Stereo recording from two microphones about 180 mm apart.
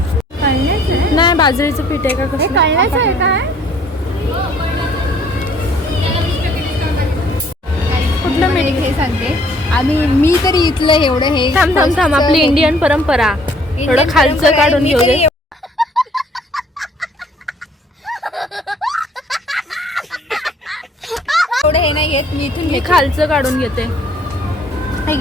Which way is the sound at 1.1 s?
25° left (ahead or behind).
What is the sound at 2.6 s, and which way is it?
A woman's voice, 90° right.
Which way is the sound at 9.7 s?
10° left (ahead or behind).